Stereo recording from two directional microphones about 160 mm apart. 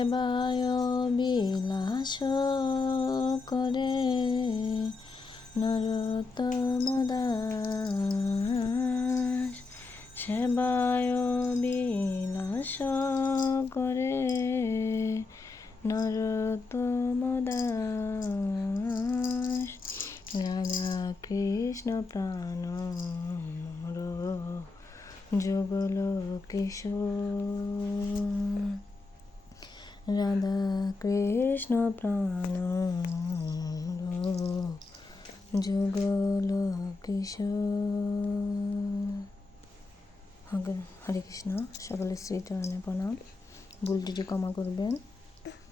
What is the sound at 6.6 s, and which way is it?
Music, 30° left (ahead or behind).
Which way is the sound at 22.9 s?
15° left (ahead or behind).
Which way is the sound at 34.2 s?
35° left (ahead or behind).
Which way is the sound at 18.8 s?
15° left (ahead or behind).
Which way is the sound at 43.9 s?
25° left (ahead or behind).